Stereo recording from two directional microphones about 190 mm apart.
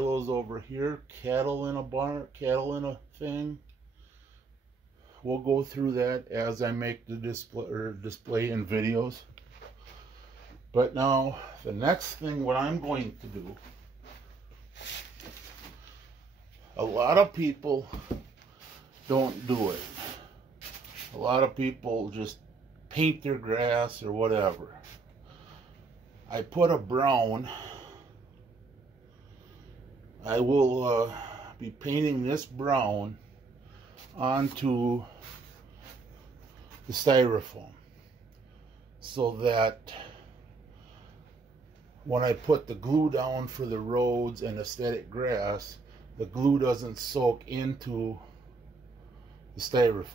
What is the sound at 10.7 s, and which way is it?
Speech, 20° right (ahead or behind).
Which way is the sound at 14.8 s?
65° left (ahead or behind).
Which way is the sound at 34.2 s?
25° right (ahead or behind).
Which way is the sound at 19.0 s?
20° right (ahead or behind).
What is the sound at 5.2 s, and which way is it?
Speech, 20° right (ahead or behind).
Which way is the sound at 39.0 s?
25° right (ahead or behind).